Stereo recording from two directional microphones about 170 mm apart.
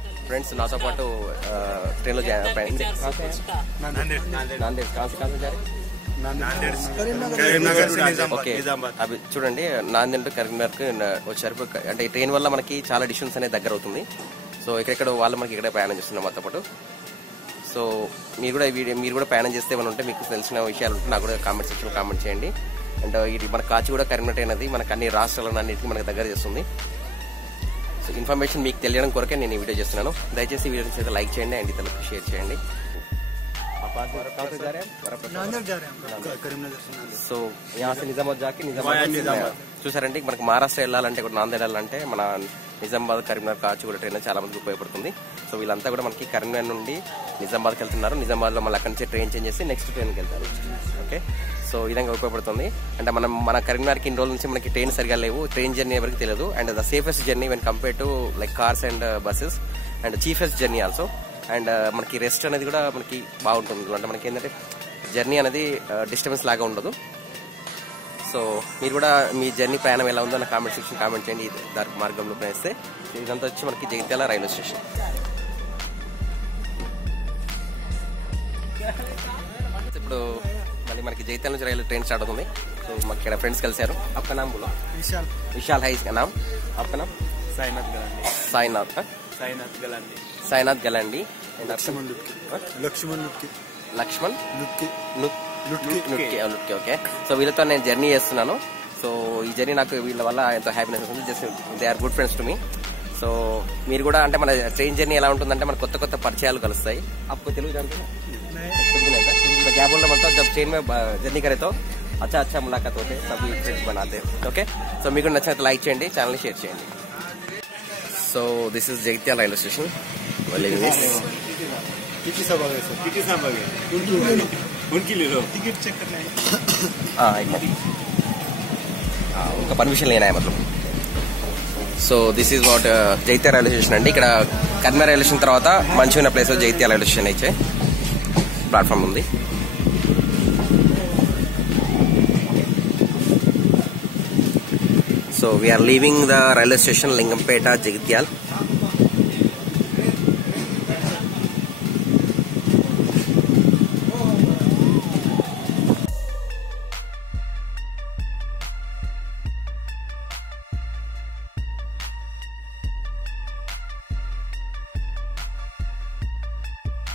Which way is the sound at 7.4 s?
20° left (ahead or behind).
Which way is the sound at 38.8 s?
25° left (ahead or behind).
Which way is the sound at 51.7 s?
15° right (ahead or behind).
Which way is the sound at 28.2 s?
10° right (ahead or behind).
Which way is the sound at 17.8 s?
10° right (ahead or behind).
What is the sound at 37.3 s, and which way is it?
Speech, 20° right (ahead or behind).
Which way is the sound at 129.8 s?
25° left (ahead or behind).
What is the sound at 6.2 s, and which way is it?
A man's voice, 5° left (ahead or behind).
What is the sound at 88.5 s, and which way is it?
Speech, 10° right (ahead or behind).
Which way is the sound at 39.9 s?
10° right (ahead or behind).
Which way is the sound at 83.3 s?
5° right (ahead or behind).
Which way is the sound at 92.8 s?
15° left (ahead or behind).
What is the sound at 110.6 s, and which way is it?
Speech, 5° right (ahead or behind).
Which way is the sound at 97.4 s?
10° right (ahead or behind).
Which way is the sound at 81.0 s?
Centre (ahead or behind).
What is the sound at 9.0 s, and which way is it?
Speech, 10° right (ahead or behind).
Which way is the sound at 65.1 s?
10° right (ahead or behind).